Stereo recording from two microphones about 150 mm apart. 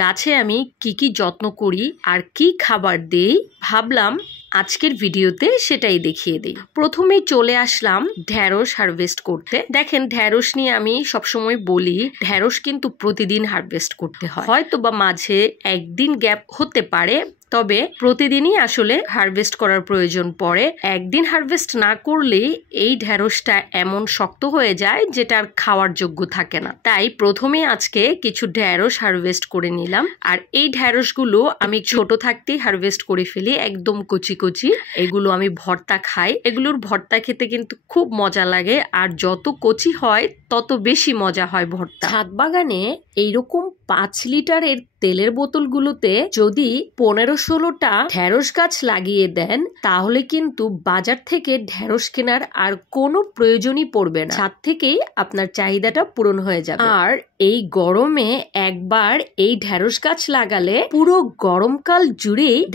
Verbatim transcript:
গাছে আমি কি কি যত্ন করি আর কি খাবার দেই ভাবলাম আজকের ভিডিওতে সেটাই দেখিয়ে দিই। প্রথমে চলে আসলাম ঢেঁড়স হারভেস্ট করতে। দেখেন ঢেঁড়স নিয়ে আমি সবসময় বলি ঢেঁড়স কিন্তু প্রতিদিন হারভেস্ট করতে হয়, হয়তো বা মাঝে একদিন গ্যাপ হতে পারে, তবে প্রতিদিনই আসলে হারভেস্ট করার প্রয়োজন পড়ে। একদিন হারভেস্ট না করলে এই ঢেঁড়সটা এমন শক্ত হয়ে যায় যেটা আর খাওয়ার যোগ্য থাকে না। তাই প্রথমে আজকে কিছু ঢেঁড়স হারভেস্ট করে নিলাম। আর এই ঢেঁড়সগুলো আমি ছোট থাকতেই হারভেস্ট করে ফেলি, একদম কচি কচি। এগুলো আমি ভর্তা খাই, এগুলোর ভর্তা খেতে কিন্তু খুব মজা লাগে, আর যত কচি হয় তত বেশি মজা হয় ভর্তা। ছাদ বাগানে এইরকম পাঁচ লিটারের তেলের বোতলগুলোতে যদি পনেরো ষোলোটা ঢেঁড়স গাছ লাগিয়ে দেন তাহলে কিন্তু বাজার থেকে ঢেঁড়স কেনার আর কোনো প্রয়োজনই পড়বে না, ছাদ থেকেই আপনার চাহিদাটা পূরণ হয়ে যাবে। আর এই গরমে একবার এই ঢেঁড়স গাছ লাগালে পুরো গরমকাল জুড়েই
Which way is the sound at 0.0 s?
20° left (ahead or behind).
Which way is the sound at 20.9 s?
15° left (ahead or behind).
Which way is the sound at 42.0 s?
30° left (ahead or behind).